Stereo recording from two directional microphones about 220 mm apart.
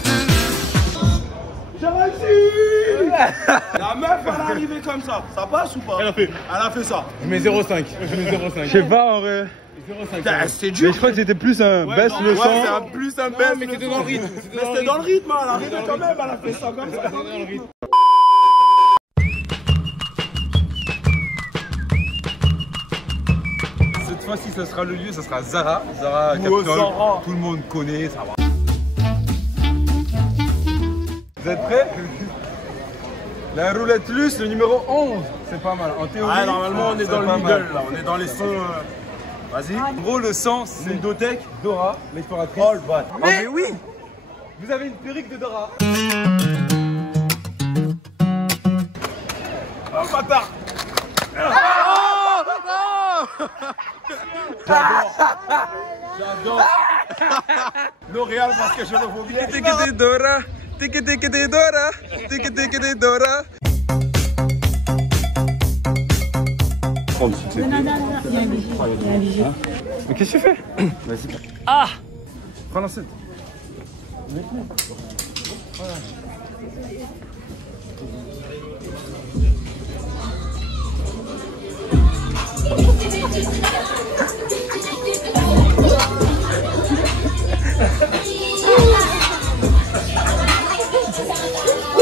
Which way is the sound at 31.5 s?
Centre (ahead or behind).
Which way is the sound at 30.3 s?
Centre (ahead or behind).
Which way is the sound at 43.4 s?
10° right (ahead or behind).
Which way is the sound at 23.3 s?
Centre (ahead or behind).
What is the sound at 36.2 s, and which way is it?
A man's voice, 5° left (ahead or behind).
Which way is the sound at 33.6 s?
5° left (ahead or behind).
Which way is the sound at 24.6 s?
Centre (ahead or behind).